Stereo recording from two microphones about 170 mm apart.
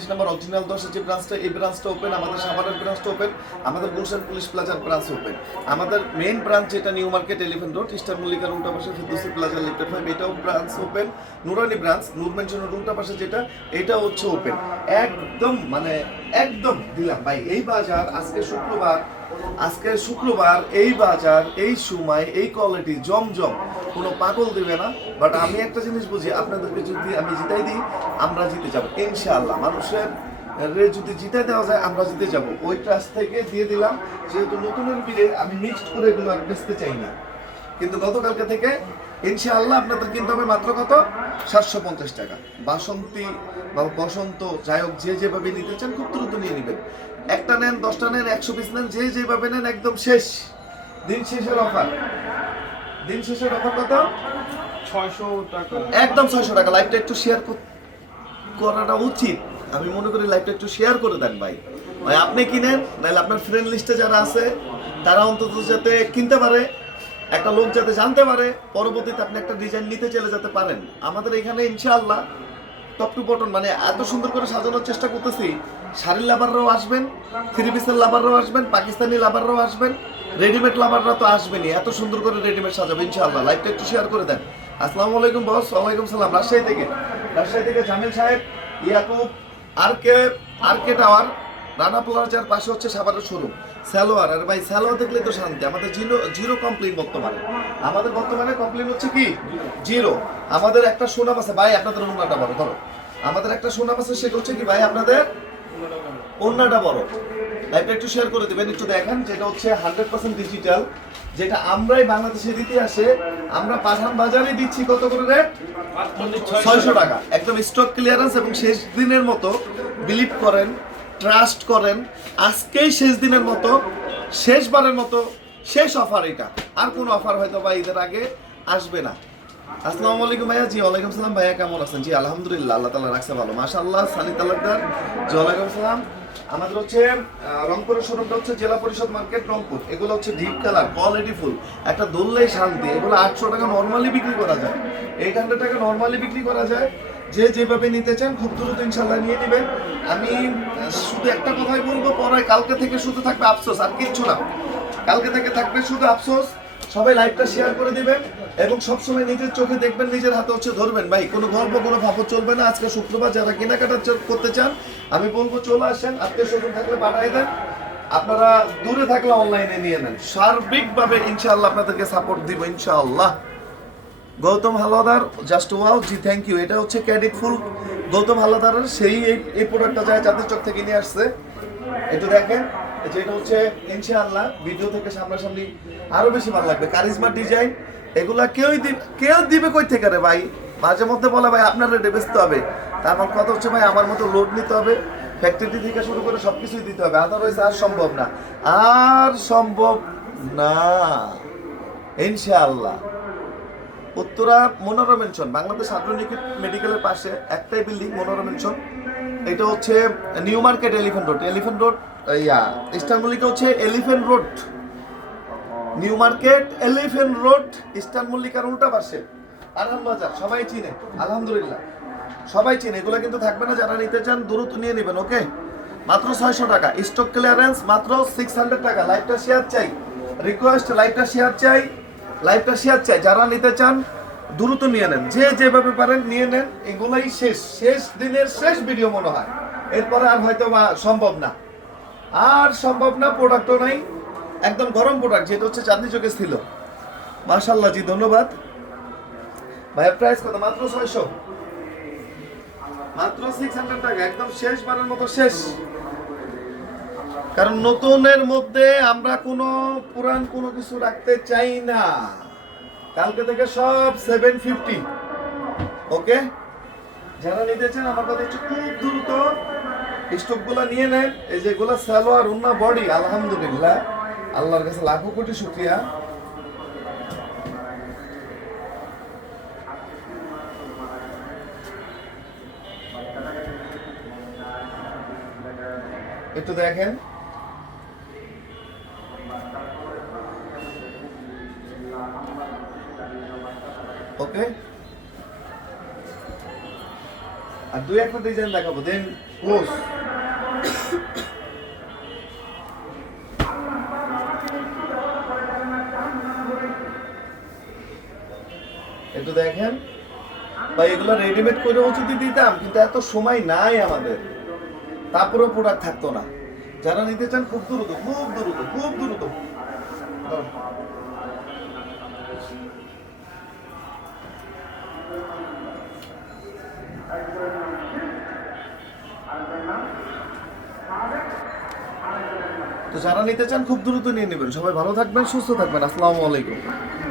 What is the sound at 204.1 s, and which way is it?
Speech, 25° right (ahead or behind).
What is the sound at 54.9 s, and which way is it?
Speech, 5° right (ahead or behind).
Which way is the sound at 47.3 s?
25° right (ahead or behind).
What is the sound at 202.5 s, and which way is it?
Speech, 25° right (ahead or behind).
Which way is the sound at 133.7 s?
45° right (ahead or behind).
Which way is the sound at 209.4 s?
25° right (ahead or behind).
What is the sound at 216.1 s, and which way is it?
Speech, 20° right (ahead or behind).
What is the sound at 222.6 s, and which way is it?
Speech, 25° right (ahead or behind).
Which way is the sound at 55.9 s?
35° right (ahead or behind).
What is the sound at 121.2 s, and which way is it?
Speech, 30° right (ahead or behind).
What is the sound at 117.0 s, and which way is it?
Speech, 35° right (ahead or behind).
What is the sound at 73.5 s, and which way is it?
A man's voice, 35° right (ahead or behind).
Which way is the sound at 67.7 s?
45° right (ahead or behind).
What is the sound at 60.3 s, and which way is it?
A man's voice, 40° right (ahead or behind).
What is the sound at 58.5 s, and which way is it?
A man's voice, 35° right (ahead or behind).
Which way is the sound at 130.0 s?
40° right (ahead or behind).